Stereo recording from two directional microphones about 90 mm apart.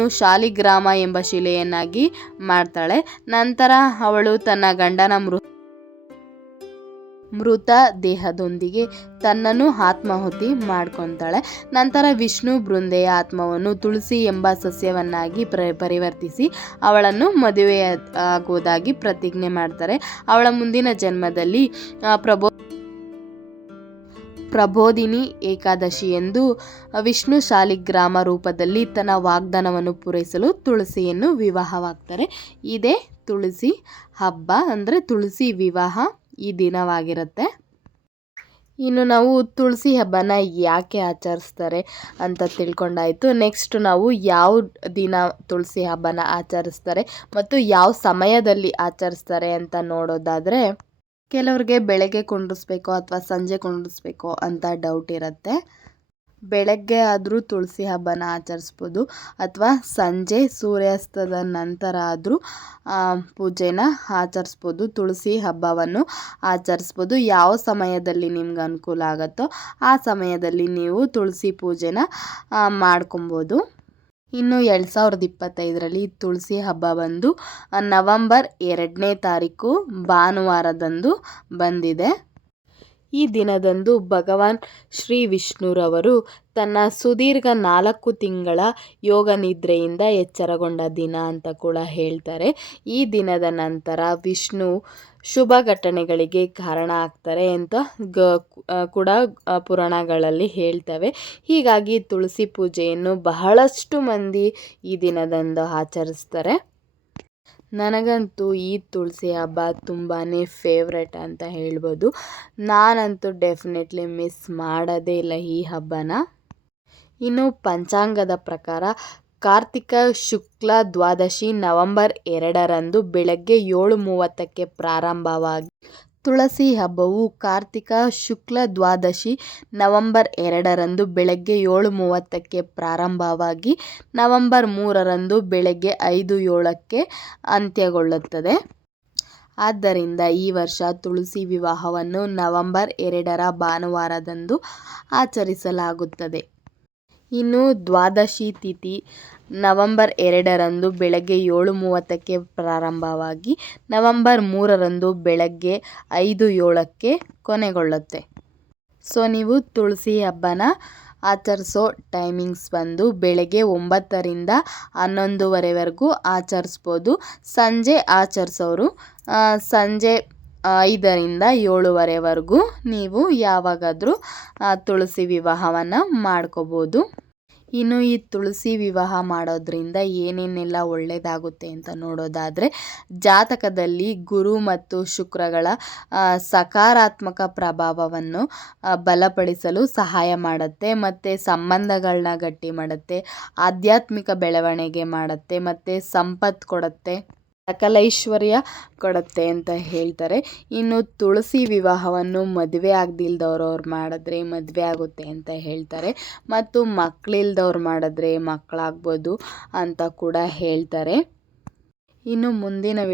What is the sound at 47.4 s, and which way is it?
A woman's voice, 35° left (ahead or behind).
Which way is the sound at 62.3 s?
30° left (ahead or behind).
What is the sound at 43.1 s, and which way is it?
A woman's voice, 25° left (ahead or behind).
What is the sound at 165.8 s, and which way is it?
A woman's voice, 40° left (ahead or behind).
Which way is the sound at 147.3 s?
45° left (ahead or behind).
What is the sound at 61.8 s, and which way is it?
A woman's voice, 50° left (ahead or behind).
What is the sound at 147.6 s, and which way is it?
Speech, 30° left (ahead or behind).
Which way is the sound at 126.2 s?
40° left (ahead or behind).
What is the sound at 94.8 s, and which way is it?
A woman's voice, 55° left (ahead or behind).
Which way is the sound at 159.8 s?
15° left (ahead or behind).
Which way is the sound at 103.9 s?
45° left (ahead or behind).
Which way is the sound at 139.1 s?
45° left (ahead or behind).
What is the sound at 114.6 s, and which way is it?
A woman's voice, 55° left (ahead or behind).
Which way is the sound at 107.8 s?
45° left (ahead or behind).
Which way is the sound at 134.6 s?
10° left (ahead or behind).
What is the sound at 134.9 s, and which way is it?
Speech, 30° left (ahead or behind).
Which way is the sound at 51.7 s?
35° left (ahead or behind).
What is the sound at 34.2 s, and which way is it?
A woman's voice, 45° left (ahead or behind).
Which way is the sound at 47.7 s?
45° left (ahead or behind).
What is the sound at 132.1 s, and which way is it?
Speech, 50° left (ahead or behind).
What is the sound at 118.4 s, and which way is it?
Speech, 55° left (ahead or behind).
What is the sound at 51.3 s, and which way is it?
Speech, 25° left (ahead or behind).